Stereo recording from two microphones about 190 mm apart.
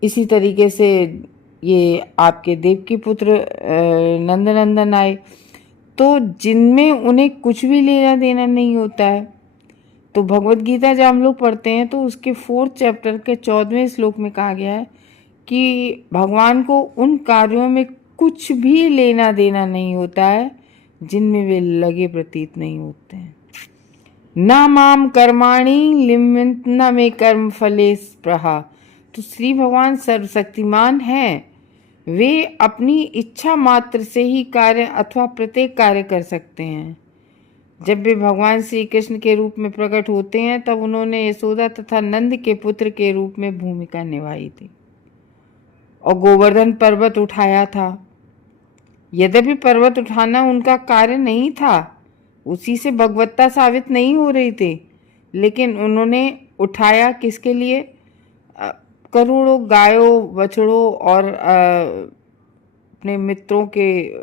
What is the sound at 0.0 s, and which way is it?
A woman's voice, 25° left (ahead or behind).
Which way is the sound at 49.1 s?
40° left (ahead or behind).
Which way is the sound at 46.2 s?
40° left (ahead or behind).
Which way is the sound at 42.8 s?
40° left (ahead or behind).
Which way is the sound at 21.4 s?
35° left (ahead or behind).